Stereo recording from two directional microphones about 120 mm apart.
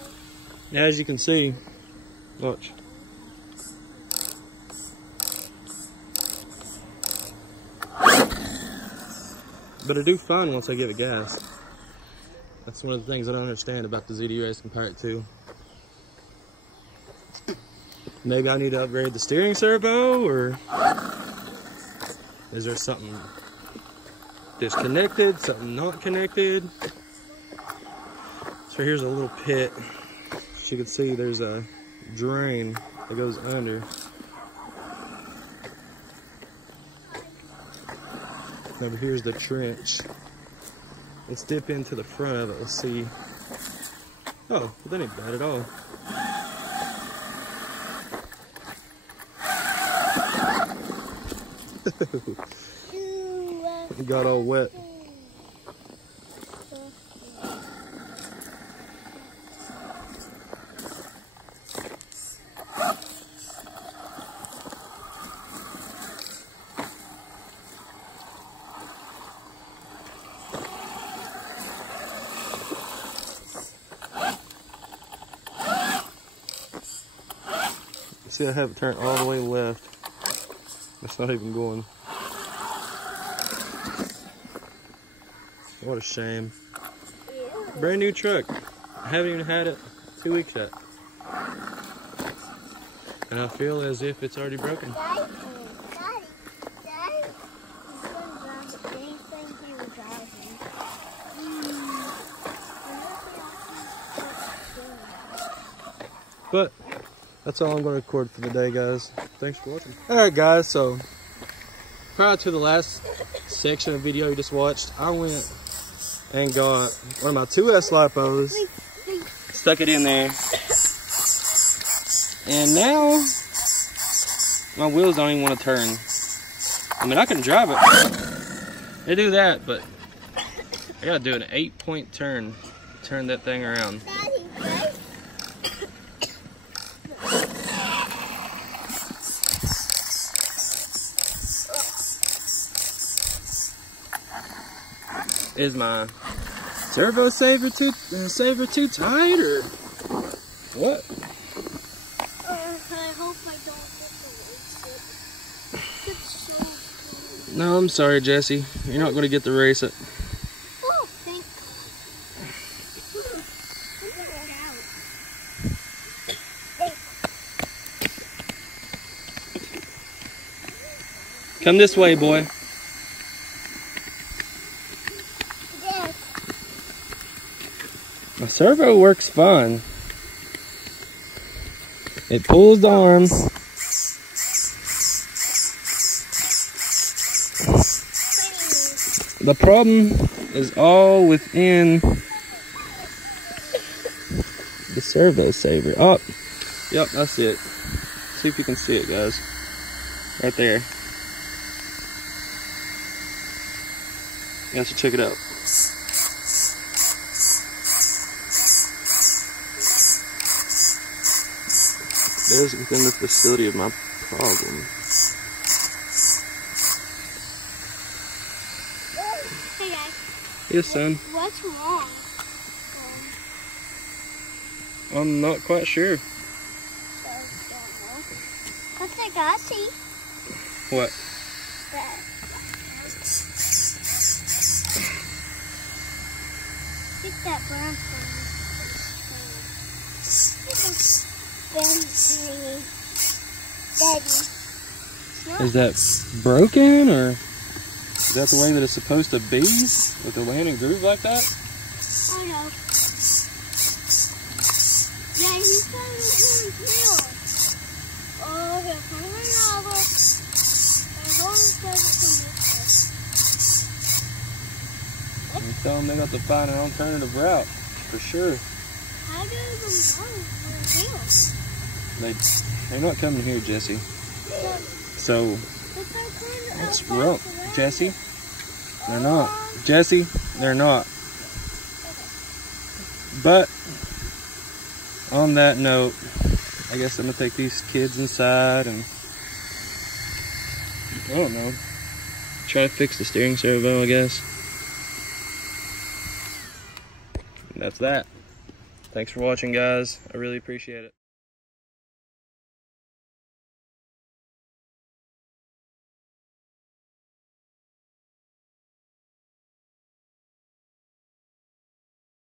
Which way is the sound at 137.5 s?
40° right (ahead or behind).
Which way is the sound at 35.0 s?
25° left (ahead or behind).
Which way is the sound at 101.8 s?
25° right (ahead or behind).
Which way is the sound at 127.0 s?
10° right (ahead or behind).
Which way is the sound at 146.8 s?
25° right (ahead or behind).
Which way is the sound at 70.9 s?
35° right (ahead or behind).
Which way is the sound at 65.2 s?
25° right (ahead or behind).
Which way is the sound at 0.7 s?
25° right (ahead or behind).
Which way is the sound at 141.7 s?
15° right (ahead or behind).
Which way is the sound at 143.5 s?
15° left (ahead or behind).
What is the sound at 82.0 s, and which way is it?
Water, 5° right (ahead or behind).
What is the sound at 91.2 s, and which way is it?
Wild animals, 10° right (ahead or behind).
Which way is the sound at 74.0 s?
10° left (ahead or behind).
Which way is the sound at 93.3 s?
20° right (ahead or behind).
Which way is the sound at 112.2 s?
45° right (ahead or behind).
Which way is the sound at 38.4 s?
30° right (ahead or behind).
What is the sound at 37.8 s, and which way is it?
Vehicle, 25° right (ahead or behind).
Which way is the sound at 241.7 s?
15° left (ahead or behind).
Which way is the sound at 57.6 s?
15° right (ahead or behind).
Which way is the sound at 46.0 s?
25° right (ahead or behind).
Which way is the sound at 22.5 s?
30° right (ahead or behind).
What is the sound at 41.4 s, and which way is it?
Speech, 25° right (ahead or behind).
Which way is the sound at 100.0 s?
20° left (ahead or behind).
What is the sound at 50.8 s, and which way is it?
Fowl, 30° right (ahead or behind).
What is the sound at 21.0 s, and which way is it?
Vehicle, 25° right (ahead or behind).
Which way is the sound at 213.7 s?
45° left (ahead or behind).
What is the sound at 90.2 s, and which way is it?
Speech, 30° right (ahead or behind).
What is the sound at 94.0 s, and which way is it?
Speech, 5° left (ahead or behind).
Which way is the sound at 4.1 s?
45° right (ahead or behind).